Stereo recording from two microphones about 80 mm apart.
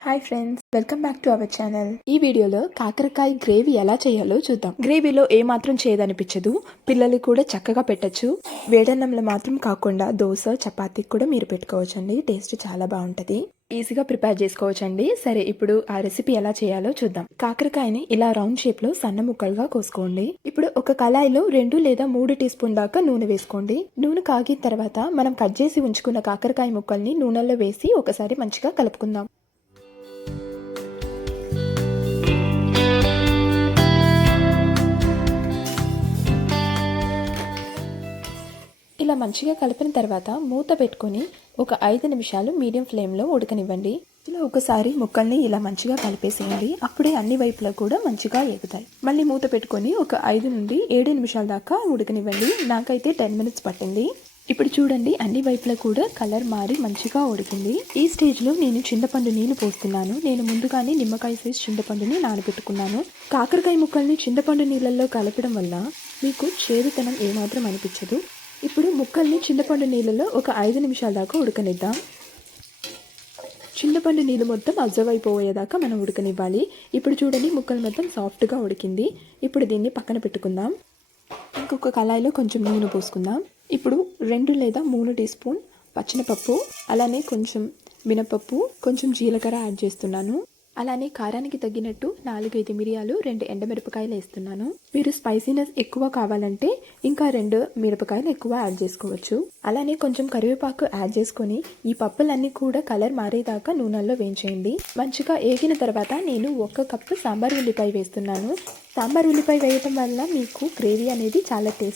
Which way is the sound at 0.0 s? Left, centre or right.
Left.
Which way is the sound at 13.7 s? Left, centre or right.
Centre.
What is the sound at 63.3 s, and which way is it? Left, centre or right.
Speech, left.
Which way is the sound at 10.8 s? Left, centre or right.
Left.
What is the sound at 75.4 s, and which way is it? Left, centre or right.
Speech, left.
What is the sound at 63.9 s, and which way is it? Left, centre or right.
Speech, centre.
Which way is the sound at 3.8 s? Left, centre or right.
Left.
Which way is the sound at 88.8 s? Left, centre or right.
Left.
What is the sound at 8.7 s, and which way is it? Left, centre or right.
A woman's voice, left.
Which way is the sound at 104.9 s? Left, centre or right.
Centre.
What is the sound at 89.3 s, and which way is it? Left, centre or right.
Speech, left.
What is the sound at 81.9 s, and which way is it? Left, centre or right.
Speech, left.